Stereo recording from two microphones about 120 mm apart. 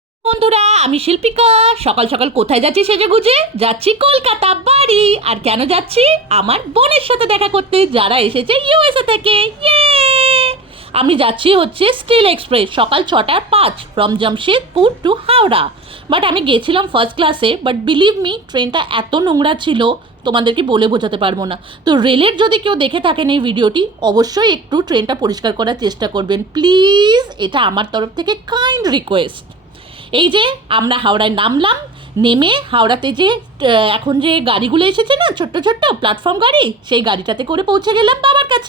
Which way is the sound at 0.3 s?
55° right (ahead or behind).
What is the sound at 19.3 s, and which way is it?
Speech, 40° right (ahead or behind).